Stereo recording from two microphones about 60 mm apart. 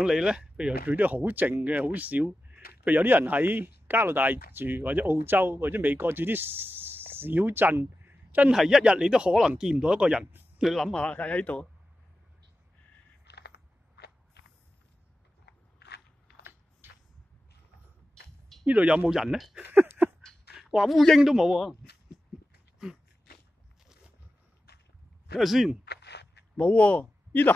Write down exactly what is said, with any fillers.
你咧，譬如佢啲好靜嘅，好少。譬如有啲人喺加拿大住，或者澳洲或者美國住啲小鎮，真係一日你都可能見唔到一個人。你諗下喺喺度，呢度有冇人咧？話烏蠅都冇啊！睇下先，冇喎。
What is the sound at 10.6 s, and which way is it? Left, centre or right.
Speech, centre.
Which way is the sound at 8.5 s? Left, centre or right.
Centre.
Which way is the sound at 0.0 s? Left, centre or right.
Centre.